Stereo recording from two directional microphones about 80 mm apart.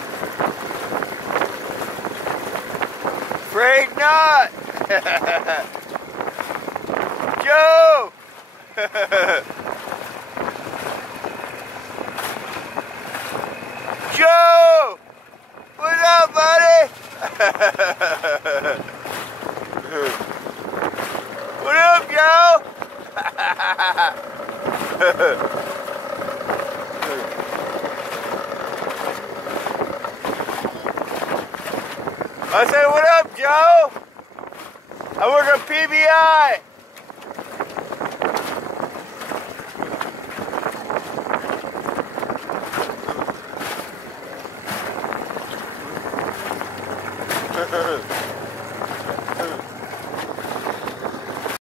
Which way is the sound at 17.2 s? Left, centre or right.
Centre.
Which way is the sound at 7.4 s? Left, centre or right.
Right.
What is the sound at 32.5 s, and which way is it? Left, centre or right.
Boat, centre.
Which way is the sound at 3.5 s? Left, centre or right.
Centre.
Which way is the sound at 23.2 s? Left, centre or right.
Centre.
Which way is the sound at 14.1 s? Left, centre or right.
Right.